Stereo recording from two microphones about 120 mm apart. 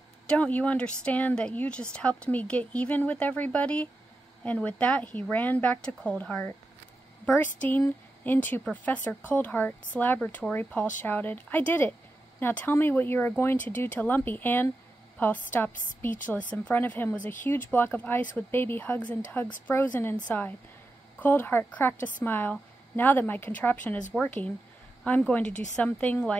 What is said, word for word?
Don't you understand that you just helped me get even with everybody?" And with that, he ran back to Coldheart. Bursting into Professor Coldheart's laboratory, Paul shouted, "I did it! Now tell me what you are going to do to Lumpy, and—" Paul stopped speechless. In front of him was a huge block of ice with baby Hugs and Tugs frozen inside. Coldheart cracked a smile. "Now that my contraption is working, I'm going to do something like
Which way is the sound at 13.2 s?
20° left (ahead or behind).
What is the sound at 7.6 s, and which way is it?
Speech, 15° left (ahead or behind).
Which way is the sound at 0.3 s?
10° left (ahead or behind).